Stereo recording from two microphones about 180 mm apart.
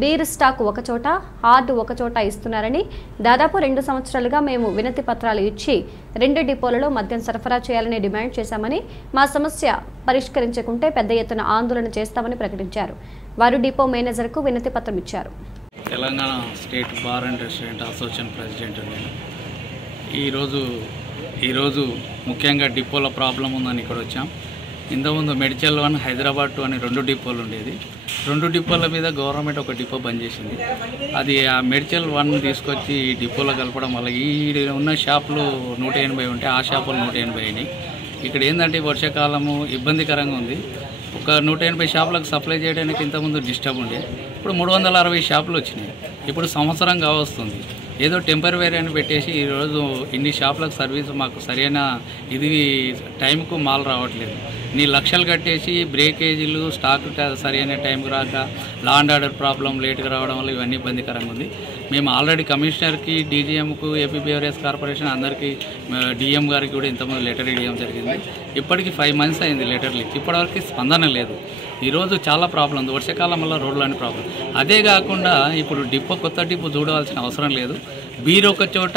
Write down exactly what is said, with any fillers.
Beer stock ఒకచోట hard ఒకచోట ఇస్తున్నారని దాదాపు రెండు సంవత్సరాలుగా మేము వినతి పత్రాలు ఇచ్చి రెండు డిపోలలో మద్యం సరఫరా చేయాలని డిమాండ్ చేశామని మా సమస్య పరిష్కరించకుంటే పెద్ద ఎత్తున ఆందోళన చేస్తామని ప్రకటించారు. వారు డిపో మేనేజర్కు వినతి పత్రం ఇచ్చారు. Telangana state bar and restaurant association president నేను ఈరోజు ఈరోజు ముఖ్యంగా డిపోల ప్రాబ్లం ఉందని ఇక్కడ వచ్చాం. ఇంతకుముందు మెడిచల్ వన్ హైదరాబాద్ టూ అని రెండు డిపోలు ఉండేది. రెండు డిపోల మీద గవర్నమెంట్ ఒక డిపో బంద్ చేసింది. అది ఆ మెడిచల్ వన్ తీసుకొచ్చి ఈ డిపోలో కలపడం వల్ల ఈ ఉన్న షాపులు నూట ఎనభై ఉంటే ఆ షాపులు నూట ఎనభై అయినాయి. ఇక్కడ ఏంటంటే వర్షాకాలము ఇబ్బందికరంగా ఉంది. ఒక నూట ఎనభై షాపులకు సప్లై చేయడానికి ఇంతకుముందు డిస్టర్బ్ ఉండే, ఇప్పుడు మూడు వందల అరవై షాపులు వచ్చినాయి. ఇప్పుడు సంవత్సరం కావస్తుంది. ఏదో టెంపరీ అని పెట్టేసి ఈరోజు ఇన్ని షాపులకు సర్వీస్ మాకు సరైన ఇది టైంకు మాల్ రావట్లేదు. నీ లక్షలు కట్టేసి బ్రేకేజీలు స్టాక్ సరైన టైంకి రాక లా అండ్ ఆర్డర్ ప్రాబ్లం లేట్గా రావడం వల్ల ఇవన్నీ ఇబ్బందికరంగా ఉంది. మేము ఆల్రెడీ కమిషనర్కి, డీజీఎంకు, ఏపీ బేవరేజ్ కార్పొరేషన్ అందరికీ, డిఎం గారికి కూడా ఇంతకుముందు లెటర్ ఇవ్వడం జరిగింది. ఇప్పటికీ ఫైవ్ మంత్స్ అయింది లెటర్లు ఇచ్చి, ఇప్పటివరకు స్పందన లేదు. ఈరోజు చాలా ప్రాబ్లం ఉంది. వర్షాకాలం వల్ల రోడ్లని ప్రాబ్లం. అదే కాకుండా ఇప్పుడు డిపో కొత్త డిపో చూడవలసిన అవసరం లేదు. బీర్ ఒక చోట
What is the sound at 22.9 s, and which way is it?
Speech, 25° left (ahead or behind).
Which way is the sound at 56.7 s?
25° left (ahead or behind).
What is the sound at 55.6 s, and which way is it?
Speech, 90° left.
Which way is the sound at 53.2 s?
25° left (ahead or behind).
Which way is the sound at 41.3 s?
25° left (ahead or behind).